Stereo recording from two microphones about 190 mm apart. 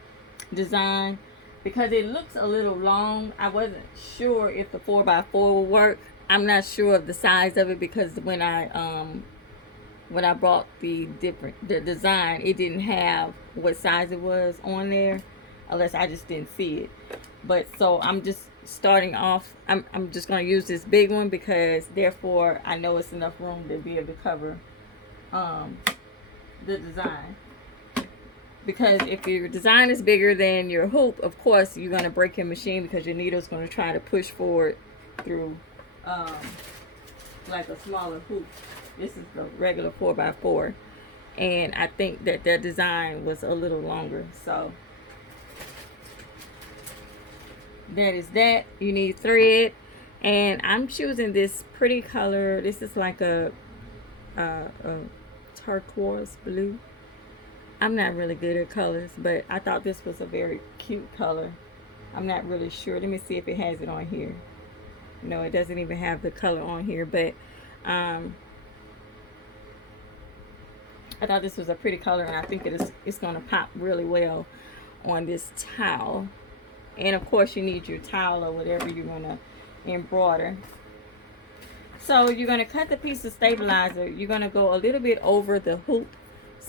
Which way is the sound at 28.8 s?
60° left (ahead or behind).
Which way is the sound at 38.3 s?
65° left (ahead or behind).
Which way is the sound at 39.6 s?
60° left (ahead or behind).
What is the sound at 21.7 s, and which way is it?
Speech, 55° left (ahead or behind).